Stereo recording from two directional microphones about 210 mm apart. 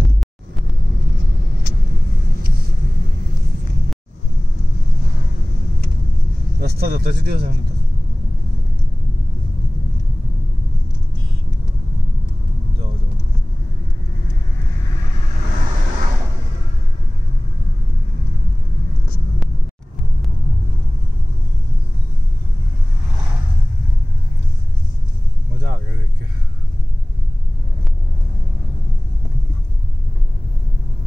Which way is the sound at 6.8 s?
45° right (ahead or behind).